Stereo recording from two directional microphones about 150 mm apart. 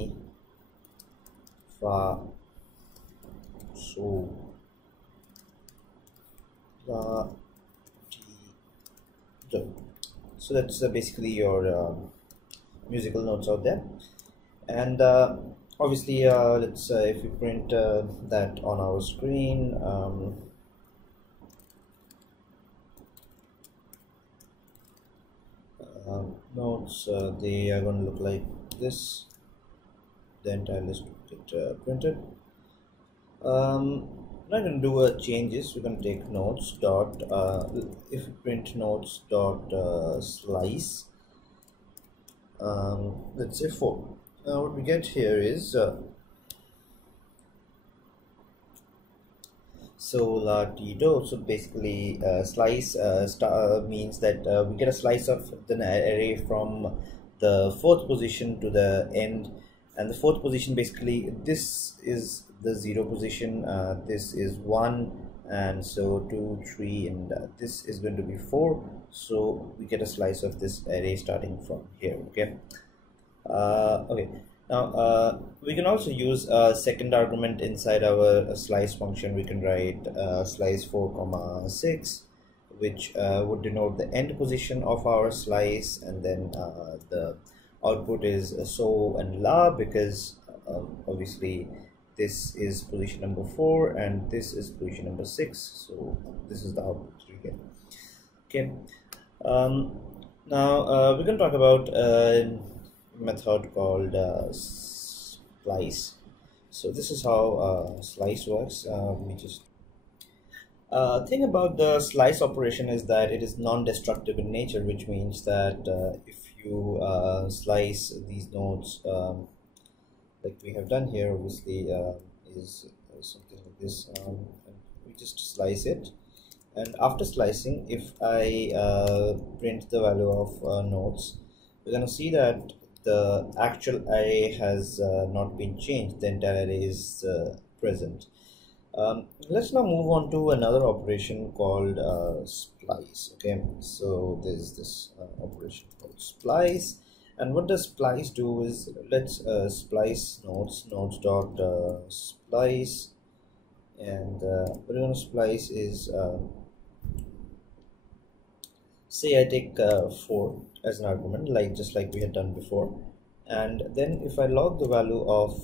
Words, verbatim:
fa su la do. So that's uh, basically your uh, musical notes out there. And uh, obviously uh, let's uh, if we print uh, that on our screen, um, uh, notes uh, they are going to look like this. The entire list will get uh, printed. Um, I'm not going to do uh, changes. We're going to take notes dot uh, if we print notes dot uh, slice, um, let's say four. Now what we get here is uh, so la ti do. So basically uh, slice uh, star means that uh, we get a slice of the array from the fourth position to the end, and the fourth position basically this is the zero position, uh, this is one, and so two, three, and uh, this is going to be four. So we get a slice of this array starting from here. Okay. Uh, okay. Now uh, we can also use a second argument inside our uh, slice function. We can write uh, slice four comma six, which uh, would denote the end position of our slice, and then uh, the output is uh, so and la, because um, obviously this is position number four and this is position number six, so this is the output you get. Okay. Um, now uh, we're going to talk about a method called uh, slice. So this is how uh, slice works. Uh, let me just uh, thing about the slice operation is that it is non-destructive in nature, which means that uh, if you uh, slice these nodes um, like we have done here, obviously uh, is uh, something like this, um, and we just slice it, and after slicing, if I uh, print the value of uh, nodes, we're going to see that the actual array has uh, not been changed. The entire array is uh, present. Um, let's now move on to another operation called uh, splice. Okay, so there's this uh, operation called splice. And what does splice do is, let's uh, splice nodes, nodes dot uh, splice, and uh, what we're going to splice is, uh, say I take uh, four as an argument, like just like we had done before, and then if I log the value of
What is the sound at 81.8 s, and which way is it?
Speech, 20° left (ahead or behind).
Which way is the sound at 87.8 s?
15° left (ahead or behind).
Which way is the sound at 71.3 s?
15° left (ahead or behind).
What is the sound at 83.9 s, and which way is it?
Speech, 15° left (ahead or behind).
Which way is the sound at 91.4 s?
10° left (ahead or behind).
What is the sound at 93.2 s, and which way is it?
Speech, 15° left (ahead or behind).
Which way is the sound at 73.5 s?
15° left (ahead or behind).